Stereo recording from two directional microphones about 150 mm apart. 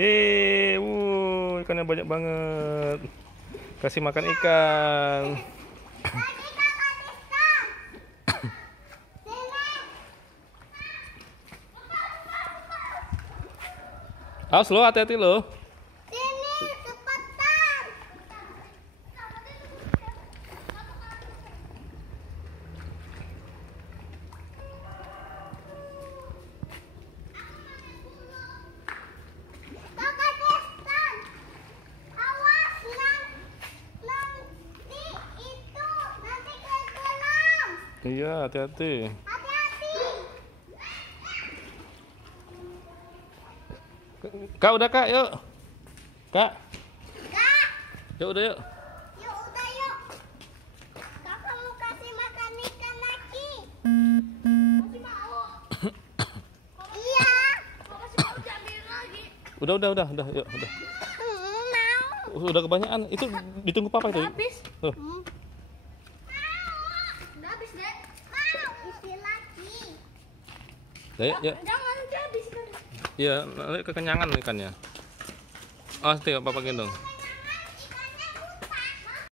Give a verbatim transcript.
Eh, wuh, ikannya banyak banget. Kasih makan ikan. Awas lo, hati-hati lo. Sini, cepetan. Kakak Destan, awas nanti itu nanti ke kolam. Iya, hati-hati. Kak, udah Kak, yuk. Kak. Kak. Yuk, udah yuk. Yuk, udah yuk. Kakak mau kasih makan ikan lagi. Masih mau. Iya. Masih mau diambil lagi. Udah, udah, udah, udah, yuk, udah. Mau. Udah kebanyakan. Itu ditunggu papa itu. Udah habis. Tuh. Hmm. Udah habis, Dek. Mau isi lagi. Ya, ya. Jangan, udah habis. Iya, nanti kekenyangan ikannya. Oh, nanti Papa gendong.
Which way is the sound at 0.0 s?
15° left (ahead or behind).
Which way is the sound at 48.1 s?
35° left (ahead or behind).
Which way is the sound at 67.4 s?
90° left.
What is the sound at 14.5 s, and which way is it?
Speech, 35° left (ahead or behind).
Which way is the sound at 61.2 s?
85° left.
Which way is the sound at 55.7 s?
30° left (ahead or behind).